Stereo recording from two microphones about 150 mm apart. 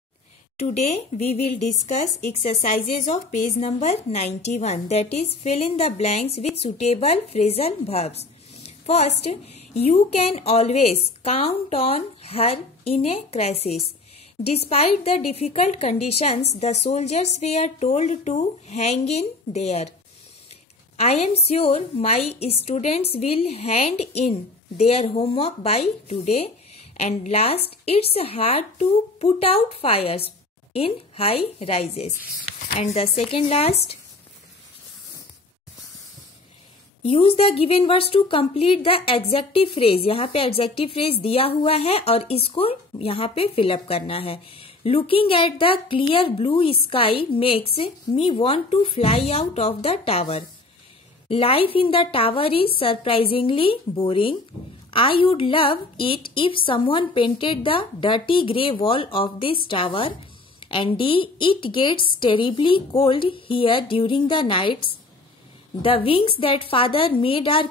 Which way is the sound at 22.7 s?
45° left (ahead or behind).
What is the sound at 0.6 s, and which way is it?
Speech, 50° left (ahead or behind).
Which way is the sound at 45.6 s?
35° left (ahead or behind).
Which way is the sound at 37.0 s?
40° left (ahead or behind).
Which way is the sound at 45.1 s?
35° left (ahead or behind).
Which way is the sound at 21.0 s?
45° left (ahead or behind).